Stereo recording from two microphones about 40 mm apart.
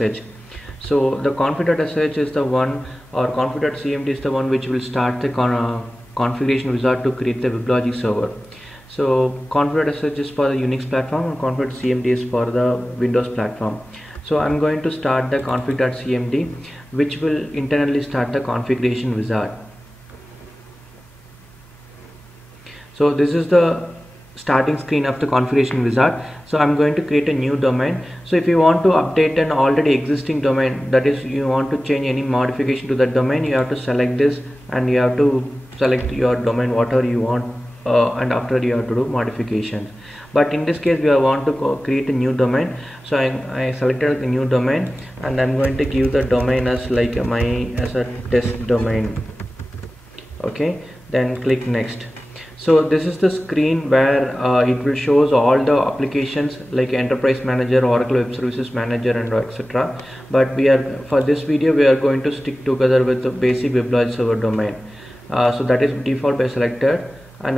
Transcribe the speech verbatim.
search. So the config.sh is the one, or config.cmd is the one which will start the con uh, configuration wizard to create the WebLogic server. So config.sh is for the Unix platform and config.cmd is for the Windows platform. So I'm going to start the config.cmd, which will internally start the configuration wizard. So this is the starting screen of the configuration wizard. So I'm going to create a new domain. So if you want to update an already existing domain, that is you want to change any modification to that domain, you have to select this and you have to select your domain whatever you want, uh, and after you have to do modifications. But in this case we want to create a new domain. So I, I selected a new domain and I'm going to give the domain as like my as a test domain. Okay, then click next. So this is the screen where uh, it will shows all the applications like Enterprise Manager, Oracle Web Services Manager, and et cetera. But we are for this video we are going to stick together with the basic WebLogic server domain. Uh, so that is default by selected, and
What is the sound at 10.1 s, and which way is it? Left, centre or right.
A man's voice, left.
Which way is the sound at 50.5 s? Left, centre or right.
Centre.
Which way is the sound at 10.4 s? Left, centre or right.
Centre.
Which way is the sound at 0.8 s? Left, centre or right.
Centre.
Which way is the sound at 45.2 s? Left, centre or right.
Centre.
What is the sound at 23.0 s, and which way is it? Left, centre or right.
Speech, centre.